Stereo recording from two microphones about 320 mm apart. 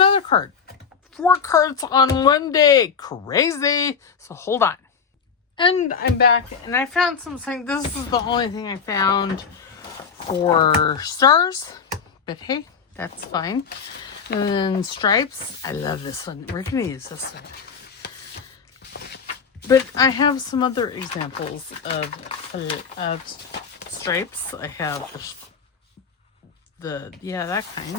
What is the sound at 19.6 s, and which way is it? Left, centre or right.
Speech, centre.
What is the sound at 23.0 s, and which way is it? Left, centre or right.
Speech, centre.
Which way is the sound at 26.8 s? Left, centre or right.
Centre.